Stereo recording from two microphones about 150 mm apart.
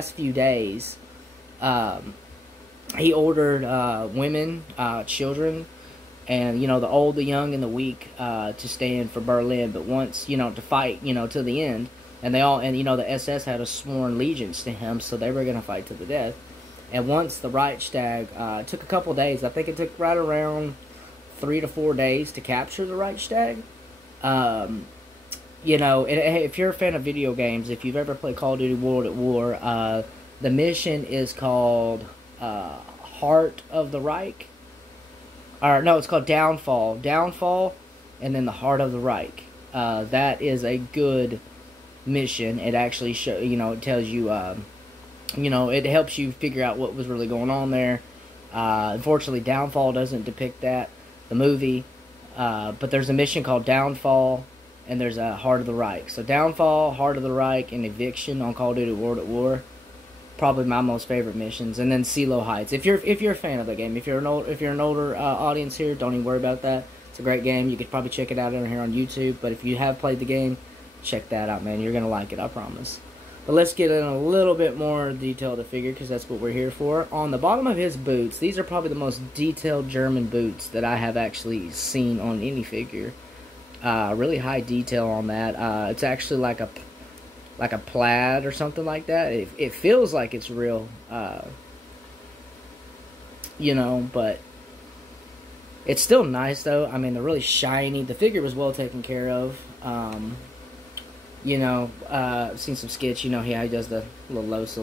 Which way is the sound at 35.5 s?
5° right (ahead or behind).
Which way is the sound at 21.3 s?
15° right (ahead or behind).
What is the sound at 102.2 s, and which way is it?
Speech, 5° right (ahead or behind).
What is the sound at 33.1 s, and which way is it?
Speech, 10° right (ahead or behind).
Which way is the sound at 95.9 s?
5° right (ahead or behind).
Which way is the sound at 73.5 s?
15° right (ahead or behind).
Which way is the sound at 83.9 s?
Centre (ahead or behind).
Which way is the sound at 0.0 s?
20° right (ahead or behind).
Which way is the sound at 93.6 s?
10° right (ahead or behind).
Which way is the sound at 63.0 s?
10° right (ahead or behind).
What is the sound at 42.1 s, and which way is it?
Speech, 5° right (ahead or behind).